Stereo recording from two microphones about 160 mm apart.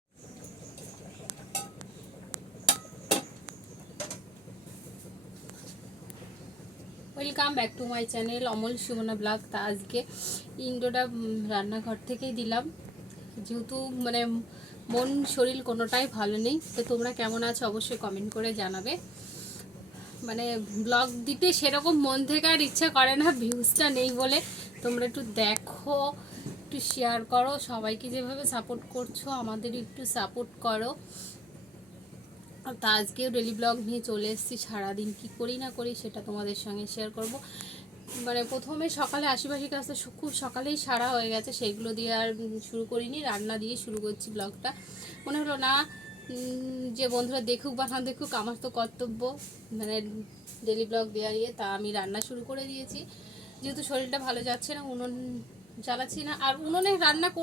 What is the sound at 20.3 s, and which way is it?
A woman's voice, 5° left (ahead or behind).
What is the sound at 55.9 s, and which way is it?
A woman's voice, 5° right (ahead or behind).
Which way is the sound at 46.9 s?
5° right (ahead or behind).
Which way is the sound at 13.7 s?
5° left (ahead or behind).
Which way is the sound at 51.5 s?
Centre (ahead or behind).